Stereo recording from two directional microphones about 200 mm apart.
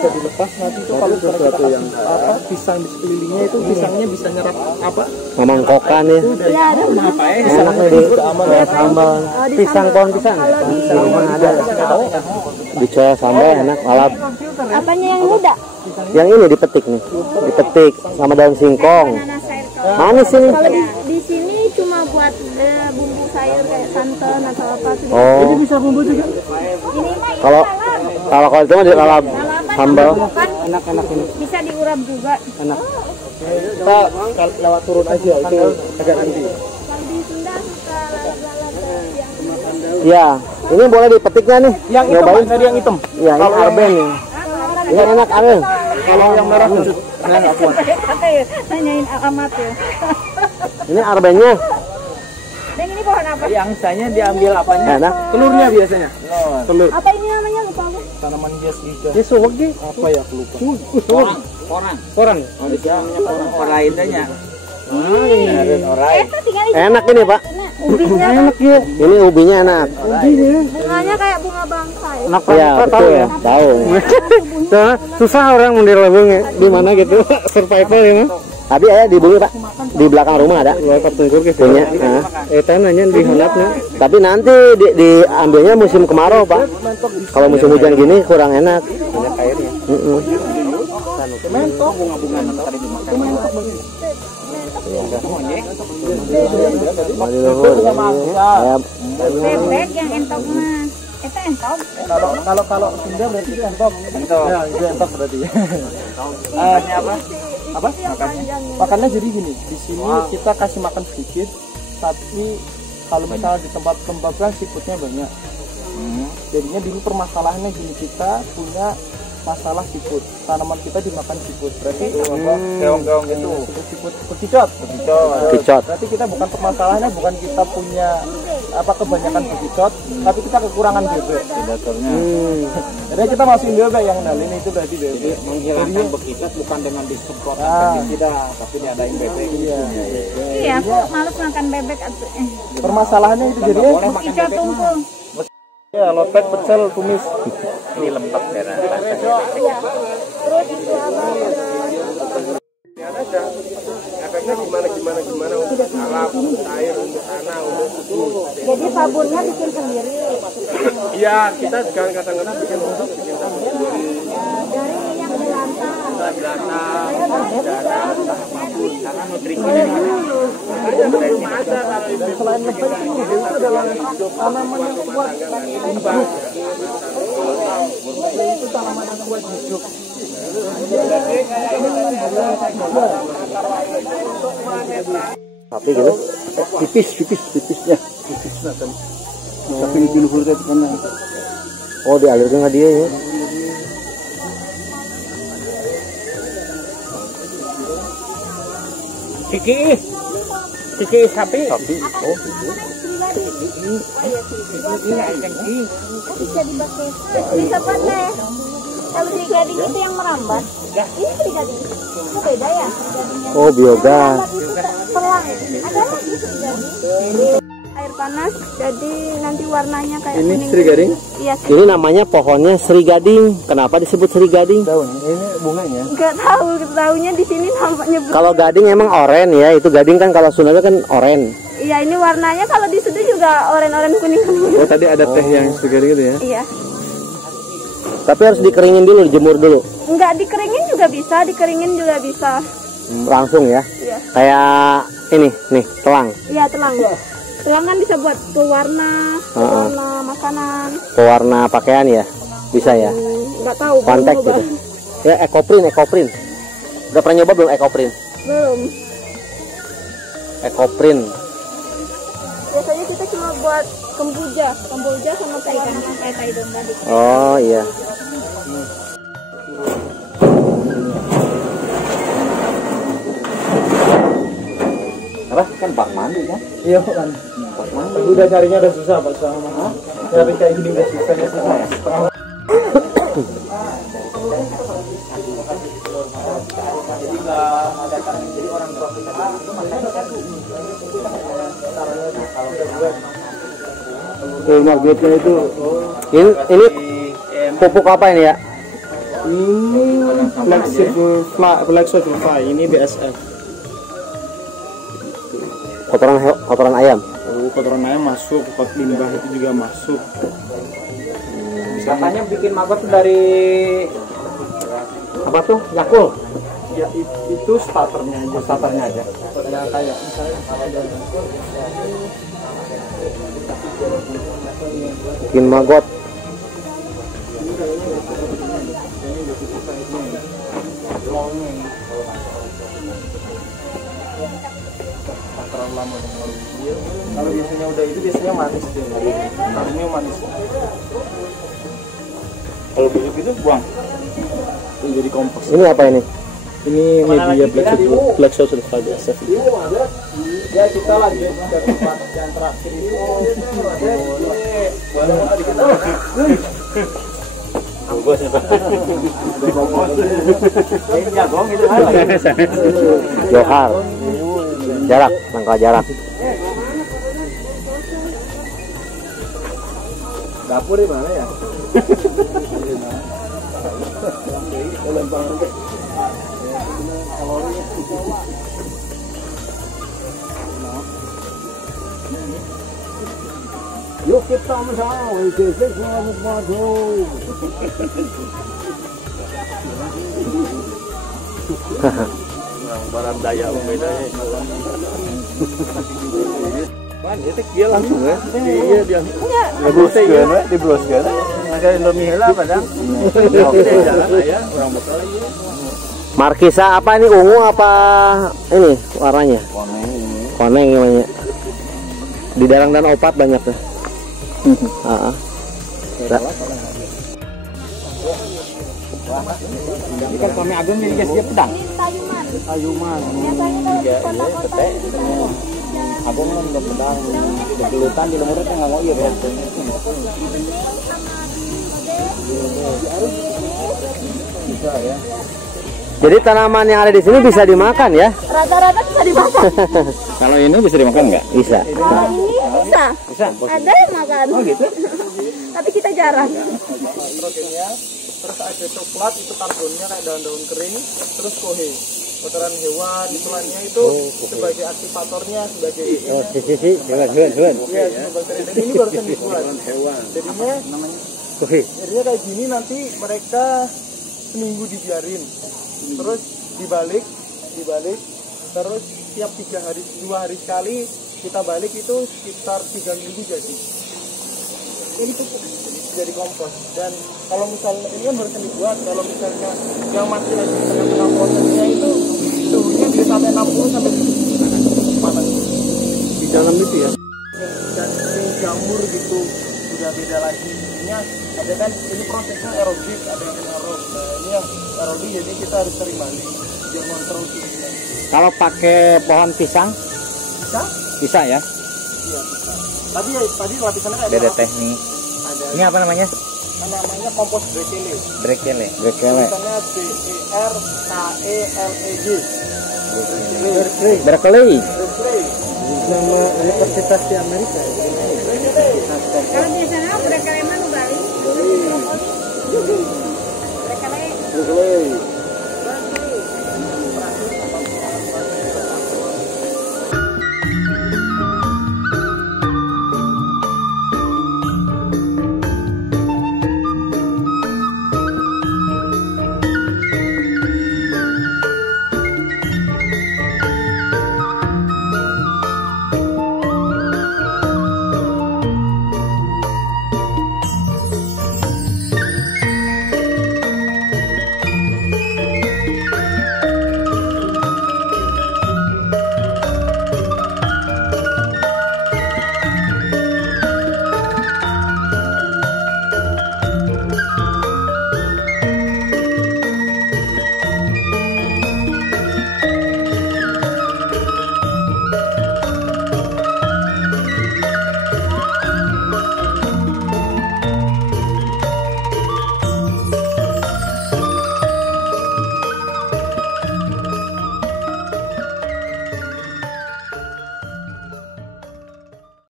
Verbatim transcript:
Bisa dilepas nanti itu kalau sesuatu yang apa pisang di sekelilingnya itu pisangnya bisa nyerap apa? Mangkokan ya. Iya ada apa ya? Enaknya di sambal. Pisang pohon pisang. Pisang mana ada? Dicoba sambal enak alap. Apanya yang muda? Yang ini dipetik nih. Dipetik sama daun singkong. Manis ini. Kalau di, di sini cuma buat eh, bumbu sayur kayak santan atau apa tuh. Oh. Ini bisa bumbu juga. Ini kalau kalau kalau itu mah di alap sambal. Enak-enak ini. Bisa diurap juga. Enak. Kita lewat turun aja itu agak nanti. Kalau di Sunda suka lalap-lalap. Ya, ini boleh dipetiknya nih. Yang hitam tadi yang hitam. Iya, ini arben nih. Ini enak arben. Kalau yang merah kecut. Saya enggak kuat. Tanyain alamat ya. Ini arbennya. Dan ini pohon apa? Yang angsanya diambil apanya? Enak. Telurnya biasanya. Telur. Apa ini namanya lupa aku? Tanaman hias juga. Ini suweg di. Apa ya aku lupa. Porang. Porang. Porang. Oh, di namanya porang. Orang intinya. Enak ini Pak. Ubinya enak ya. Ini ubinya enak. Ubinya. Bunganya kayak bunga bangkai. Enak ya, tahu ya. Tahu. Susah orang mundir lebeng di mana gitu. Survival ini. Tadi ada di bumi Pak. Di belakang rumah ada. Punya. Nah. Eh tanahnya di handapnya. Tapi nanti di, diambilnya musim kemarau Pak. Kalau musim hujan gini kurang enak. Banyak airnya. Heeh. Mentok bunga-bunga tadi dimakan. Bebek yang entok mah. Itu entok. Kalau kalau kalau Sunda berarti itu entok. Entok. Ya, itu entok berarti. Eh, ini apa? Apa? Makannya. Makannya jadi gini. Di sini kita kasih makan sedikit, tapi kalau misalnya di tempat-tempat lain siputnya banyak. Hmm. Jadinya dulu permasalahannya gini, kita punya masalah siput, tanaman kita dimakan siput, berarti keong-keong hmm. gitu, siput bekicot, bekicot. Berarti kita bukan permasalahannya bukan kita punya apa kebanyakan bekicot, tapi kita kekurangan bebek. Predatornya. Hmm. Jadi kita masukin bebek yang nal ini itu berarti bebek. Menghilangkan bekicot bukan dengan disemprot ah. tidak, tapi diadain bebek. Iya. Iya, aku malas makan bebek atau. Eh. Permasalahannya itu jadi bekicot tumpul. Ya, lotek, pecel, tumis. Ini lembab karena rasanya. Terus itu apa? Lihat aja, efeknya gimana gimana gimana untuk alam, untuk air, untuk tanah, untuk tubuh. Jadi sabunnya bikin sendiri? Iya, kita sekarang kadang-kadang bikin untuk bikin sabun sendiri. Dari yang jelantah? Jelantah, darah, sabun, karena nutrisinya makanya belum ada kalau itu. Selain lebih itu adalah tanaman yang kuat hidup. Itu tanaman yang kuat hidup. Tapi gitu, tipis, tipis, tipisnya, tipisnya kan. Tapi di luhur itu kan. Oh, dialirkan ke dia ya. Ciki, ciki sapi. Sapi, oh itu. Bisa dipakai. Bisa pakai. Kalau di gading itu yang merambat, ini di gading itu beda ya? Oh, biogas. Selang, ada lagi di gading. Air panas, jadi nanti warnanya kayak ini Sri Gading? Iya. Ini namanya pohonnya Sri Gading. Kenapa disebut Sri Gading? Tahu ini bunganya? Enggak tahu, tahunya di sini namanya. Kalau gading emang oren ya, itu gading kan kalau Sundanya kan oren. Iya, ini warnanya kalau di situ juga oren-oren kuning-kuning. Oh, tadi ada teh oh. yang Sri Gading itu ya? Iya. Tapi harus dikeringin dulu, dijemur dulu. Enggak, dikeringin juga bisa, dikeringin juga bisa. Hmm, langsung ya? Iya. Kayak ini, nih, telang. Iya, telang. Telang kan bisa buat pewarna, pewarna uh -huh. makanan. Pewarna pakaian ya? Bisa ya? Hmm, enggak tahu. Kontak gitu. Ya, ekoprin, ekoprin. Udah pernah nyoba belum ekoprin? Belum. Ekoprin. Biasanya kita cuma buat kemboja, kemboja sama pewarna kayak tai domba di. Oh iya. Apa? Kan bak mandi kan? Iya kan. Bak mandi. Udah carinya udah susah Pak sama. Hah? Cari kayak gini udah susah ya susah ya. Jadi nggak ada kan jadi orang profesional itu makanya kan kalau marketnya itu ini, ini pupuk apa ini ya? Ini flexible fly, flexible fly, ini B S F. Kotoran kotoran ayam. Oh, kotoran ayam masuk, kotoran limbah itu juga masuk. Hmm. Katanya bikin maggot tuh dari apa tuh? Yakul. Ya itu starternya aja. Oh, starternya aja. Ya kayak misalnya bikin maggot. Terlalu lama kalau biasanya udah itu biasanya manis deh, ini manis. Kalau busuk itu buang, itu jadi kompos. Ini apa ini? Ini media black sauce sudah biasa. Ya kita lanjut ke tempat yang terakhir itu. Bos ya Pak. Ini jagung itu kan. Johar. Jarak, langkah jarak. Dapur di mana ya? Yuk kita bersama, kita semua madu. Barang daya bedanya. Kan itu dia langsung ya. Iya dia. Dibroskan, dibroskan. Ada Indomie lah padang. Orang betul aja. Markisa apa ini, ungu apa ini warnanya? Koneng ini. Koneng namanya. Di Darang dan Opat banyak tuh. Heeh. Ini kan kami agung ini guys, dia pedang. Ayuman. Iya, iya, petek. Agung kan udah pedang. Kegelutan di lemurnya nggak mau iya kan. Bisa ya. Jadi tanaman yang ada di sini bisa dimakan ya? Rata-rata bisa dimakan. Kalau ini bisa dimakan nggak? Bisa. Kalau ini bisa. Bisa. Ada yang makan. Oh gitu. Tapi kita jarang. Proteinnya. Terus ada coklat, itu karbonnya kayak daun-daun kering. Terus kohe, kotoran hewan, semuanya itu oh, sebagai aktivatornya, sebagai oh, sisi, hewan, hewan, hewan. Iya, dan ini barusan dibuat. Jadinya, kohe. Jadinya kayak gini nanti mereka seminggu dibiarin, terus dibalik, dibalik, terus tiap tiga hari, dua hari sekali kita balik itu sekitar tiga minggu jadi. Ini cukup jadi kompos. Dan kalau misalnya ini kan barusan dibuat, kalau misalnya yang masih lagi tengah-tengah prosesnya itu suhunya bisa sampai enam puluh sampai panas di dalam itu ya. Dan ini jamur gitu sudah beda lagi. Ini ada kan ini prosesnya aerobik, ada yang anaerob. Nah ini yang aerobik jadi kita harus sering balik biar kontrol suhunya. Kalau pakai pohon pisang? Bisa? Bisa ya? Iya bisa. Tadi ya tadi lapisannya kayak beda teknik. Ada. Ini apa namanya? Namanya kompos brekele. Brekele. Brekele. Tulisannya B E R K E L E G. Brekele. Brekele. Nama Universitas di Amerika. Kalau di sana brekele mana Bali? Brekele. Brekele.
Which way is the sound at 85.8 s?
5° left (ahead or behind).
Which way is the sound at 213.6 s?
20° right (ahead or behind).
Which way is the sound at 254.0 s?
5° right (ahead or behind).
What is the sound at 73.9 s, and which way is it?
Speech, centre (ahead or behind).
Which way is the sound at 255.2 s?
35° right (ahead or behind).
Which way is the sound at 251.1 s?
Centre (ahead or behind).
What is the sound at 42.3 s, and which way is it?
Speech, 10° left (ahead or behind).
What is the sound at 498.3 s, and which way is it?
Speech, 50° left (ahead or behind).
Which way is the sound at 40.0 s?
25° right (ahead or behind).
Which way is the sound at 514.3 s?
55° left (ahead or behind).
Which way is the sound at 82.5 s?
55° left (ahead or behind).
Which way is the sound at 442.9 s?
60° right (ahead or behind).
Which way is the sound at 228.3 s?
20° right (ahead or behind).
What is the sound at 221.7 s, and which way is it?
Speech, 25° right (ahead or behind).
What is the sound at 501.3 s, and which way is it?
Speech, 55° left (ahead or behind).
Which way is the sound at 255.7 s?
15° right (ahead or behind).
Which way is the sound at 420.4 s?
35° left (ahead or behind).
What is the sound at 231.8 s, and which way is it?
Speech, 5° right (ahead or behind).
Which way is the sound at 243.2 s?
15° right (ahead or behind).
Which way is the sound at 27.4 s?
15° right (ahead or behind).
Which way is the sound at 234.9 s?
50° left (ahead or behind).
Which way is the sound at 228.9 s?
5° right (ahead or behind).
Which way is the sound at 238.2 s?
15° right (ahead or behind).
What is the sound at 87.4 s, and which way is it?
Speech, 20° right (ahead or behind).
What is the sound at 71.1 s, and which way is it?
Speech, 5° right (ahead or behind).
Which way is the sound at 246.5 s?
20° right (ahead or behind).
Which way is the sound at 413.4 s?
35° right (ahead or behind).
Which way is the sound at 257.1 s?
Centre (ahead or behind).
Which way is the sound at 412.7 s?
50° right (ahead or behind).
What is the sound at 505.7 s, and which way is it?
Speech, 60° right (ahead or behind).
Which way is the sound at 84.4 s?
5° left (ahead or behind).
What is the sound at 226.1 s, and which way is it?
Speech, 5° left (ahead or behind).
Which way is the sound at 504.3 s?
55° right (ahead or behind).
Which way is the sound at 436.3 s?
10° right (ahead or behind).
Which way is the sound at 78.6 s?
20° right (ahead or behind).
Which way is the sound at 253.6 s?
20° right (ahead or behind).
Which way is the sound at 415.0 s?
25° right (ahead or behind).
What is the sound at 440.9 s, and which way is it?
Speech, 40° left (ahead or behind).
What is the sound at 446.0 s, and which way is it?
Speech, 60° right (ahead or behind).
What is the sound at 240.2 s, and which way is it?
Speech, centre (ahead or behind).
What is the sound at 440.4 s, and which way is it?
Speech, 65° left (ahead or behind).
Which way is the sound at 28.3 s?
5° right (ahead or behind).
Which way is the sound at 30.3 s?
15° right (ahead or behind).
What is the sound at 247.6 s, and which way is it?
Speech, 35° right (ahead or behind).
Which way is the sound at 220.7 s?
45° right (ahead or behind).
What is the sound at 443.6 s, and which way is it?
Speech, 40° right (ahead or behind).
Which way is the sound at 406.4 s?
5° right (ahead or behind).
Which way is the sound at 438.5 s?
20° right (ahead or behind).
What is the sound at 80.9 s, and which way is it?
Speech, 50° left (ahead or behind).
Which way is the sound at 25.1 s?
10° right (ahead or behind).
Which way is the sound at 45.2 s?
25° right (ahead or behind).